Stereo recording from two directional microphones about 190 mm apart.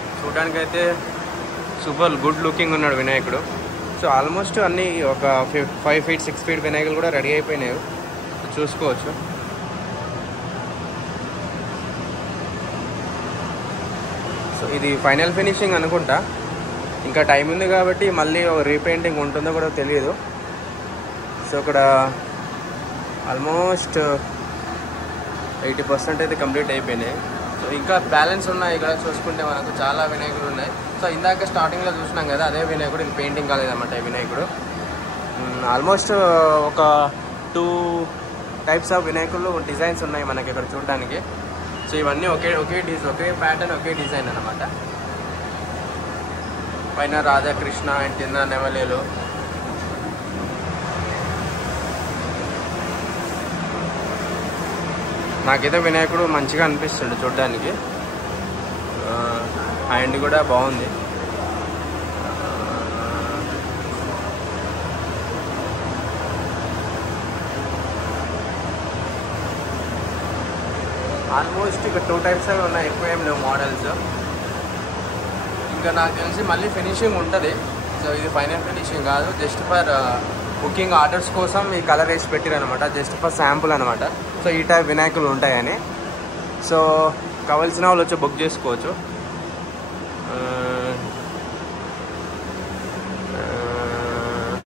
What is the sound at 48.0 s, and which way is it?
Speech, 5° left (ahead or behind).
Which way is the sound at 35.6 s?
15° left (ahead or behind).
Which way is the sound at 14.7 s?
10° left (ahead or behind).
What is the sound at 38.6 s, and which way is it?
Speech, 15° left (ahead or behind).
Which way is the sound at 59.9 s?
10° left (ahead or behind).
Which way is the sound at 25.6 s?
15° left (ahead or behind).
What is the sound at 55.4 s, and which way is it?
Speech, 5° left (ahead or behind).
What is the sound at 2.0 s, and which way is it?
Speech, 5° left (ahead or behind).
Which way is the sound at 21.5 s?
15° left (ahead or behind).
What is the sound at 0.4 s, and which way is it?
Speech, 5° left (ahead or behind).